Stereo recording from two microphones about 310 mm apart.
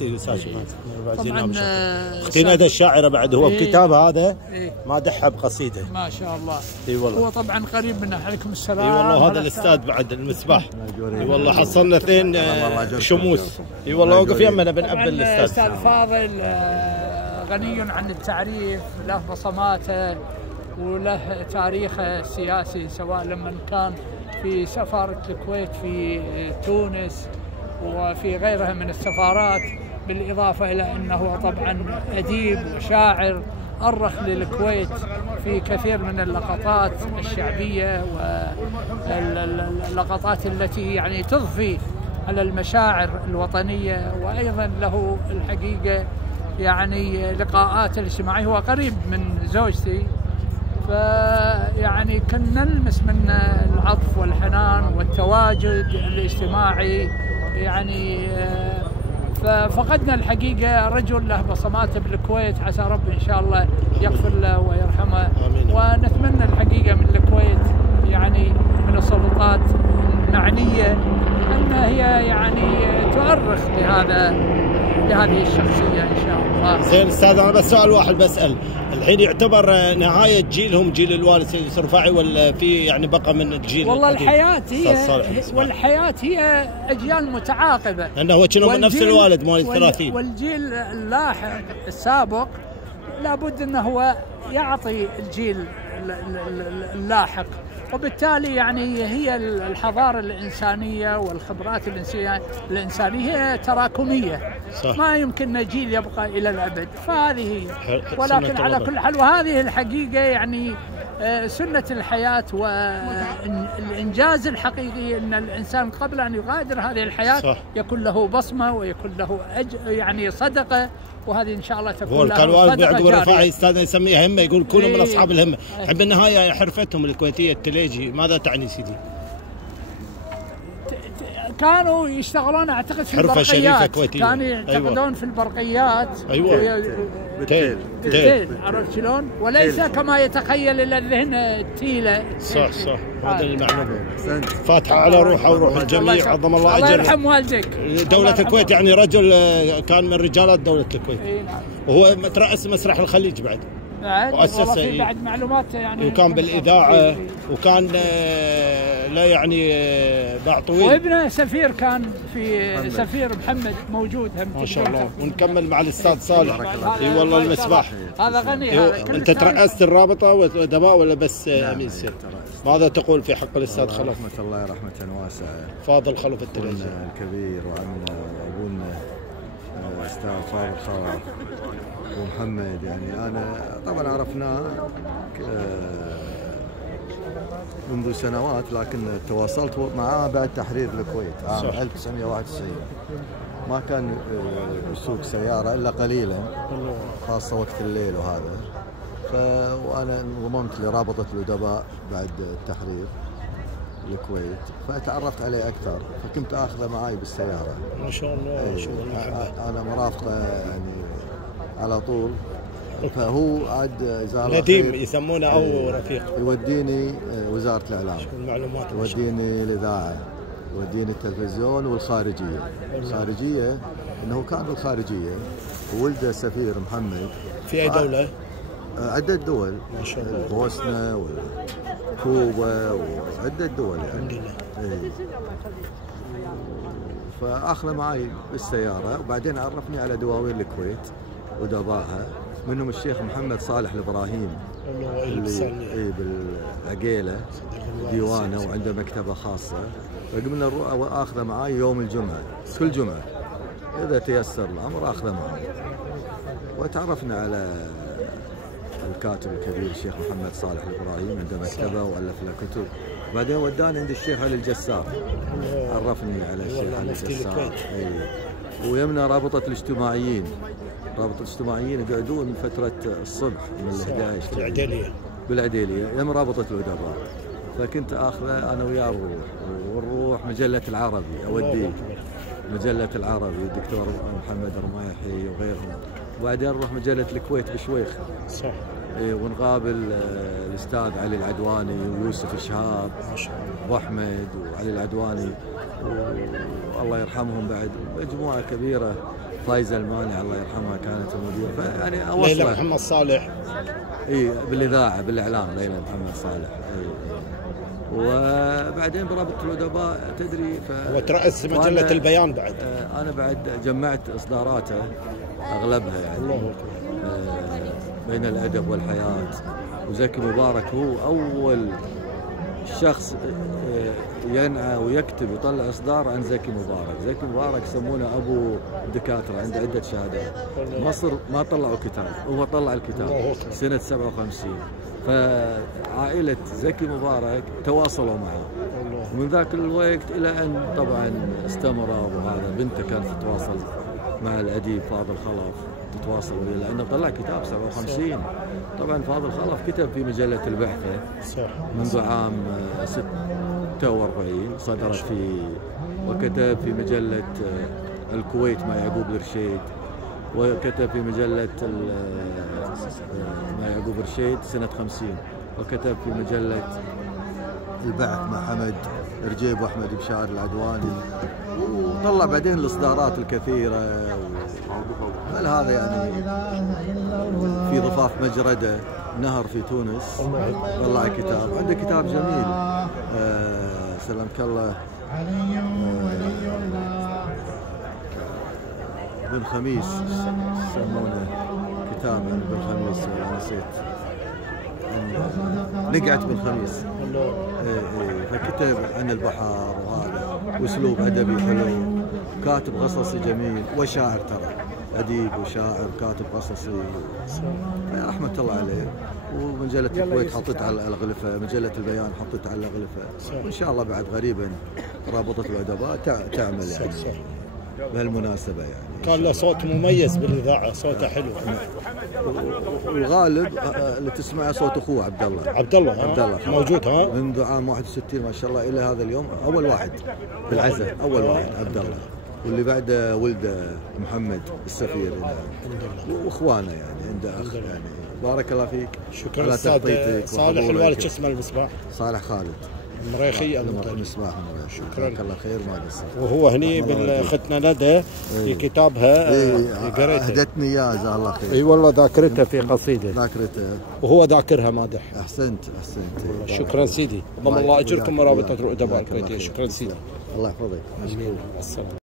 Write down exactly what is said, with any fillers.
طبعا اختينا هذا الشاعر بعد هو بكتاب هذا مادحها بقصيده ما شاء الله. اي والله هو طبعا قريب منا. عليكم السلام. اي والله هذا الاستاذ بعد المسبح. اي والله حصلنا اثنين شموس. اي والله وقف يمنا بنقبل الاستاذ. الاستاذ فاضل غني عن التعريف، له بصماته وله تاريخه السياسي، سواء لما كان في سفارة الكويت في تونس وفي غيرها من السفارات، بالإضافة إلى أنه طبعا أديب وشاعر أرخ للكويت في كثير من اللقطات الشعبية واللقطات التي يعني تضفي على المشاعر الوطنية. وأيضا له الحقيقة يعني لقاءات الاجتماعية، هو قريب من زوجتي، فيعني كنا نلمس من العطف والحنان والتواجد الاجتماعي. يعني ففقدنا الحقيقة رجل له بصماته بالكويت، عسى رب إن شاء الله يغفر له ويرحمه. ونتمنى الحقيقة من الكويت يعني من السلطات المعنية أن هي يعني تؤرخ لهذا لهذه الشخصية إن شاء الله. زين أستاذ، أنا بس سؤال واحد بسأل، الحين يعتبر نهاية جيلهم جيل الوالد سيد يوسف رفاعي ولا في يعني بقى من الجيل؟ والله الحياة هي والحياة هي أجيال متعاقبة، لأنه هو كانوا من نفس الوالد مواليد ثلاثين، والجيل اللاحق السابق لابد أنه هو يعطي الجيل اللاحق، وبالتالي يعني هي الحضارة الإنسانية والخبرات الإنسانية هي تراكمية. صح. ما يمكن جيل يبقى إلى الأبد، فهذه هي. ولكن على كل حال، وهذه الحقيقة يعني سنة الحياة والإنجاز الحقيقي أن الإنسان قبل أن يغادر هذه الحياة صح. يكون له بصمة ويكون له أج... يعني صدقة، وهذه ان شاء الله تكون له الوالد يعقوب الرفاعي استاذنا يسميها همه، يقول كونوا من اصحاب الهمه. الحين بالنهايه حرفتهم الكويتيه التليجي ماذا تعني سيدي؟ كانوا يشتغلون اعتقد في البرقيات، كانوا يعتقدون أيوة. في البرقيات ايوه بالتيل بالتيل، عرفت شلون؟ وليس كما يتخيل الى الذهن التيله. صح صح، هذا المعنى. فاتحه على روحه وروح الجميع، عظم الله اجره. الله يرحم والدك. دوله الكويت يعني رجل كان من رجالات دوله الكويت. اي نعم. وهو مترأس مسرح الخليج بعد. بعد وأسس بعد معلومات يعني، وكان بالإذاعة، وكان لا يعني باع طويل، وابنه سفير كان في محمد. سفير محمد موجود هم ما شاء الله. ونكمل مع الأستاذ صالح. اي والله المسبح هذا غني. هذا أنت ترأست الرابطة ودباء ولا بس أمين سير؟ ماذا تقول في حق الأستاذ خلف؟ رحمة الله رحمة واسعة. فاضل خلف التلفزيون الكبير، وعن أبونا أستاذ فاضل خلف ومحمد. يعني أنا طبعا عرفناه منذ سنوات، لكن تواصلت معاه بعد تحرير الكويت عام ألف وتسعمئة وواحد وتسعين. ما كان يسوق سيارة إلا قليلا، خاصة وقت الليل وهذا. ف وأنا انضممت لرابطة الأدباء بعد التحرير الكويت، فتعرفت عليه أكثر، فكنت آخذه معي بالسيارة. ما شاء الله. شو أنا مرافقة يعني على طول، فهو عاد نديم يسمونه او رفيق، يوديني وزارة الإعلام، المعلومات يوديني الإذاعة، يوديني التلفزيون والخارجية. الخارجية انه كان بالخارجية، وولده السفير محمد في اي دولة؟ عدة دول ما شاء الله، بوسنا وكوبا وعدة دول يعني. الحمد لله. فاخذه معي بالسياره، وبعدين عرفني على دواوين الكويت ودباها، منهم الشيخ محمد صالح الابراهيم اللي بالعقيله ديوانه وعنده مكتبه خاصه، فقمنا نروح واخذه معي يوم الجمعه، كل جمعه اذا تيسر الامر اخذه معي. وتعرفنا على الكاتب الكبير الشيخ محمد صالح الابراهيم، عنده مكتبه والف له كتب. بعدين وداني عند الشيخ علي الجسار، عرفني على الشيخ علي الجسار. اي ويمنا رابطه الاجتماعيين، رابطه الاجتماعيين يقعدون فتره الصبح من الأحد عشر بالعديليه بالعديليه يم رابطه الادباء، فكنت اخذه انا وياه نروح، ونروح مجله العربي اوديه مجله العربي الدكتور محمد رمايحي وغيرهم، وبعدين نروح مجله الكويت بشويخ صح، اي ونقابل الاستاذ علي العدواني ويوسف الشهاب واحمد وعلي العدواني والله يرحمهم، بعد مجموعه كبيره، فايزه المانع الله يرحمها كانت المدير، فيعني اوصل ليلى محمد صالح اي بالاذاعه بالاعلام، ليلى محمد صالح اي. وبعدين برابطه الادباء تدري ف وترأس مجله البيان بعد، انا بعد جمعت اصداراته اغلبها يعني الله بين الادب والحياه، وزكي مبارك هو اول شخص ينعى ويكتب يطلع اصدار عن زكي مبارك، زكي مبارك يسمونه ابو الدكاتره، عنده عده شهادات، مصر ما طلعوا كتاب، هو طلع الكتاب سنه سبعة وخمسين، فعائله زكي مبارك تواصلوا معه، ومن ذاك الوقت الى ان طبعا استمر، وهذا بنته كانت تتواصل مع الاديب فاضل خلف، تتواصل وياه لانه طلع كتاب سبعة وخمسين. طبعا فاضل خلف كتب في مجله البحثه صح منذ عام ستة وأربعين صدرت في، وكتب في مجله الكويت مع يعقوب الرشيد، وكتب في مجله مع يعقوب الرشيد سنه خمسين، وكتب في مجله البعث مع حمد رجيب واحمد بشار العدواني، وطلع بعدين الاصدارات الكثيره، هل هذا يعني في ضفاف مجرده نهر في تونس طلع كتاب، عنده كتاب جميل آه سلمك الله آه بن خميس يسمونه كتاب بن خميس، انا نسيت نقعت بن خميس اي اي، فكتب عن البحر وهذا، واسلوب ادبي حلو، كاتب قصصي جميل، وشاعر ترى اديب وشاعر كاتب قصصي رحمه الله عليه. ومجله الكويت حطيت على الغلفه، مجله البيان حطيت على الغلفه، وان شاء الله بعد غريبا رابطه الادباء تعمل يعني بهالمناسبه يعني. كان له صوت مميز بالاذاعه، صوته حلو، والغالب اللي تسمعه صوت اخوه عبد الله عبد الله عبد الله موجود ها منذ عام واحد وستين ما شاء الله الى هذا اليوم، اول واحد بالعزاء، اول واحد عبد الله، واللي بعده ولده محمد السفير واخوانه يعني، عنده اخ يعني. بارك الله فيك، شكرا استاذ صالح. الوالد شو اسمه المصباح؟ صالح خالد المريخي المصباح. شكرا جزاك الله خير ما قصرت. وهو هني باختنا ندى في كتابها قريته، اهدتني اياه جزاها الله خير. اي والله ذاكرتها في قصيده، ذاكرتها وهو ذاكرها مادح. احسنت احسنت. شكرا سيدي، ضم الله اجركم ورابطه الادباء الكويتيه. شكرا سيدي، الله يحفظك. مع السلامه.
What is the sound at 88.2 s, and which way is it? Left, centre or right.
A man's voice, left.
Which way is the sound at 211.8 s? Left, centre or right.
Centre.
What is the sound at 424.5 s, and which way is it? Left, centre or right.
Speech, centre.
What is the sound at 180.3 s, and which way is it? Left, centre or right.
Speech, centre.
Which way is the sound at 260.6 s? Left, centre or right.
Centre.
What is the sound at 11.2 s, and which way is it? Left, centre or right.
A man's voice, left.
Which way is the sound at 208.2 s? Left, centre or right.
Centre.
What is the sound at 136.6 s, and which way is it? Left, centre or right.
Speech, centre.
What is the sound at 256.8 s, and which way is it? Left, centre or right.
A man's voice, centre.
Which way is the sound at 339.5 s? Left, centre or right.
Centre.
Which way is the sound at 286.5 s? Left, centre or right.
Centre.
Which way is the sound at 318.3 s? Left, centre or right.
Centre.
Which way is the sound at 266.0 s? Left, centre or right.
Centre.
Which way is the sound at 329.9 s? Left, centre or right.
Centre.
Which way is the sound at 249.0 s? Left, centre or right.
Centre.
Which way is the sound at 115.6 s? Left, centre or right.
Centre.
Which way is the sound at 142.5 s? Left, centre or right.
Left.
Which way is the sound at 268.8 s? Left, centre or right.
Centre.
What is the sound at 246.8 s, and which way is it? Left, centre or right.
Speech, centre.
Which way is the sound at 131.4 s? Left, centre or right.
Centre.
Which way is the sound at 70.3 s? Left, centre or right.
Centre.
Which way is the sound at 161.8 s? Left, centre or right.
Centre.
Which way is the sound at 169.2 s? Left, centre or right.
Left.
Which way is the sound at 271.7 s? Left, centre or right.
Centre.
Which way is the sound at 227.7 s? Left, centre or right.
Left.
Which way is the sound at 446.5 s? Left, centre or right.
Left.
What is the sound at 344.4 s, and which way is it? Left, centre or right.
A man's voice, centre.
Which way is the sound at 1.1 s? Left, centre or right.
Centre.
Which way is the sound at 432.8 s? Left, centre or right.
Centre.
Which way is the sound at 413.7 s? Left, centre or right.
Centre.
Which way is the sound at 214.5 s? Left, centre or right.
Left.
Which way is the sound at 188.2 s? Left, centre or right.
Centre.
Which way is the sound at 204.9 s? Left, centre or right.
Centre.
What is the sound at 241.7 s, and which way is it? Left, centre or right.
Speech, centre.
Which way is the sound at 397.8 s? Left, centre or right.
Centre.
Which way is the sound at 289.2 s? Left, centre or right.
Centre.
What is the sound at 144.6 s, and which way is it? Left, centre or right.
Speech, left.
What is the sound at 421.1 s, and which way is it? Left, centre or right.
Speech, left.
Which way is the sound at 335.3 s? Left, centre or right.
Centre.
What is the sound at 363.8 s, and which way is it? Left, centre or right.
Speech, centre.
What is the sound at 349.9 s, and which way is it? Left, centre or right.
Speech, centre.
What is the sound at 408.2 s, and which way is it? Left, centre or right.
A man's voice, centre.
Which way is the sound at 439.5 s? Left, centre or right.
Left.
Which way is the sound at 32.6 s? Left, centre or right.
Centre.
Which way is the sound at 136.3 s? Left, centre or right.
Left.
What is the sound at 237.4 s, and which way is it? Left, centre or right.
Speech, centre.